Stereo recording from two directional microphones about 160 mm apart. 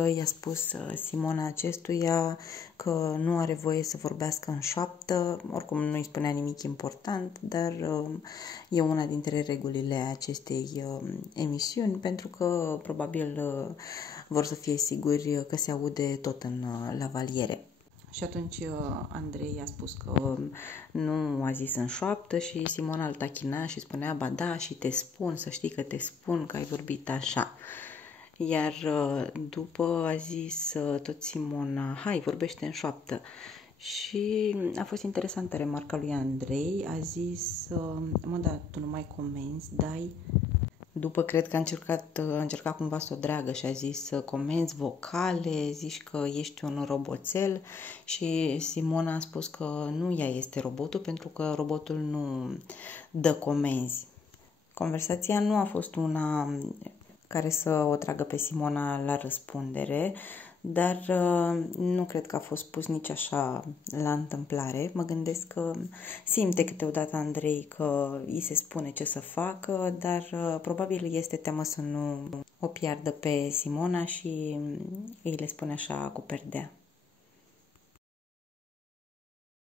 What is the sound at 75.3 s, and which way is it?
Speech, 10° left (ahead or behind).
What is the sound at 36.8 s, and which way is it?
Speech, 5° left (ahead or behind).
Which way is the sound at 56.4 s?
5° right (ahead or behind).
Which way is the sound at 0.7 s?
10° left (ahead or behind).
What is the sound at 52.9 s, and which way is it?
Speech, 10° left (ahead or behind).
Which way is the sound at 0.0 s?
20° left (ahead or behind).